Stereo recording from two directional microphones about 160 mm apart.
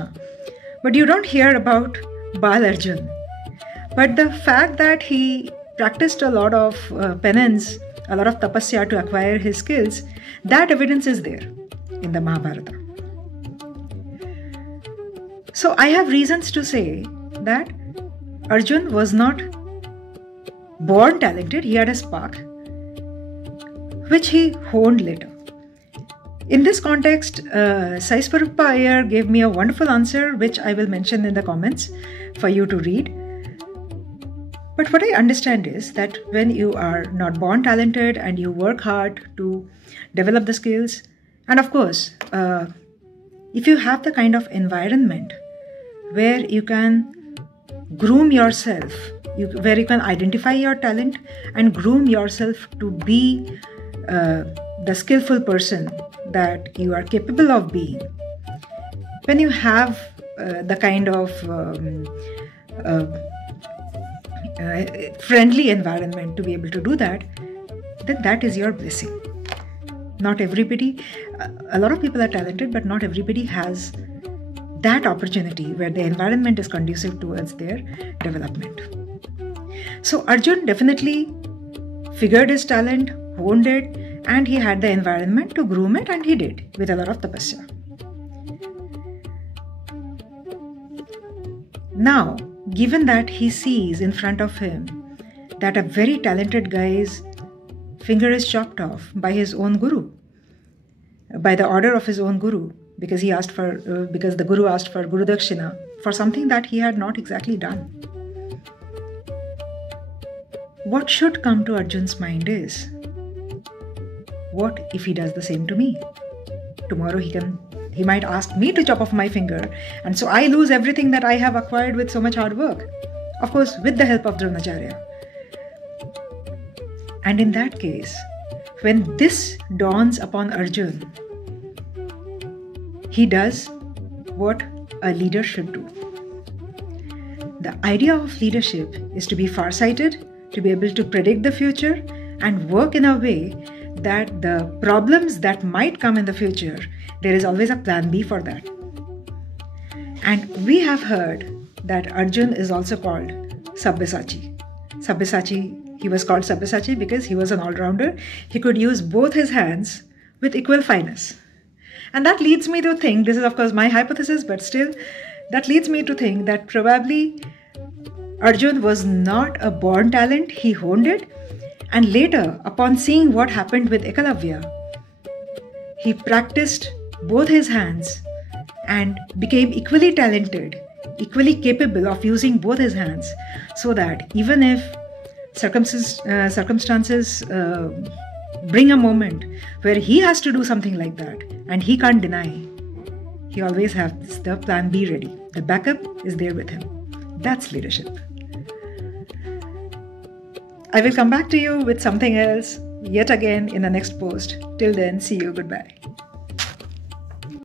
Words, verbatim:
But you don't hear about Bal Arjun. But the fact that he practiced a lot of uh, penance, a lot of tapasya to acquire his skills, that evidence is there in the Mahabharata. So I have reasons to say that Arjun was not born talented, he had a spark, which he honed later. In this context, uh, Sai Swarupa Iyer gave me a wonderful answer, which I will mention in the comments for you to read. But what I understand is that when you are not born talented and you work hard to develop the skills, and of course, uh, if you have the kind of environment where you can groom yourself, you, where you can identify your talent and groom yourself to be uh, the skillful person that you are capable of being, when you have uh, the kind of um, uh, uh, friendly environment to be able to do that, then that is your blessing. Not everybody, a lot of people are talented, but not everybody has that opportunity where the environment is conducive towards their development. So Arjun definitely figured his talent, honed it, and he had the environment to groom it, and he did with a lot of tapasya. Now, given that he sees in front of him that a very talented guy's finger is chopped off by his own guru, by the order of his own guru, because he asked for, uh, because the guru asked for Guru Dakshina for something that he had not exactly done. What should come to Arjun's mind is, what if he does the same to me? Tomorrow he can, he might ask me to chop off my finger, and so I lose everything that I have acquired with so much hard work. Of course, with the help of Dronacharya. And in that case, when this dawns upon Arjun, he does what a leader should do. The idea of leadership is to be farsighted, to be able to predict the future and work in a way that the problems that might come in the future, there is always a plan B for that. And we have heard that Arjun is also called Sabyasachi. Sabyasachi, he was called Sabyasachi because he was an all-rounder. He could use both his hands with equal fineness. And that leads me to think, this is of course my hypothesis, but still, that leads me to think that probably Arjun was not a born talent, he honed it. And later, upon seeing what happened with Ekalavya, he practiced both his hands and became equally talented, equally capable of using both his hands, so that even if circumstances, uh, circumstances uh, bring a moment where he has to do something like that and he can't deny, he always has the plan B ready. The backup is there with him. That's leadership. I will come back to you with something else yet again in the next post. Till then, see you. Goodbye.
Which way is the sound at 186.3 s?
5° left (ahead or behind).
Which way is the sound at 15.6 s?
5° left (ahead or behind).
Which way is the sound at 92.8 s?
5° left (ahead or behind).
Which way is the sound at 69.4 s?
35° right (ahead or behind).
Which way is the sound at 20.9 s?
Centre (ahead or behind).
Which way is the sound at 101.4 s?
5° left (ahead or behind).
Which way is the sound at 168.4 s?
10° left (ahead or behind).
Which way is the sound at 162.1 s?
10° left (ahead or behind).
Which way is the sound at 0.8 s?
5° left (ahead or behind).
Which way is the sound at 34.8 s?
5° left (ahead or behind).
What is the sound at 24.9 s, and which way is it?
A woman's voice, 10° left (ahead or behind).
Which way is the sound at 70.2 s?
5° left (ahead or behind).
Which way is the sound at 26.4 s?
5° left (ahead or behind).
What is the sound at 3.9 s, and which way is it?
A woman's voice, 5° left (ahead or behind).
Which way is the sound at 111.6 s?
5° right (ahead or behind).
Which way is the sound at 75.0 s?
5° left (ahead or behind).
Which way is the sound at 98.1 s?
5° left (ahead or behind).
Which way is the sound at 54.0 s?
10° left (ahead or behind).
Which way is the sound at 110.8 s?
5° left (ahead or behind).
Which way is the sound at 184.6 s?
10° left (ahead or behind).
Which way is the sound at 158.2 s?
10° left (ahead or behind).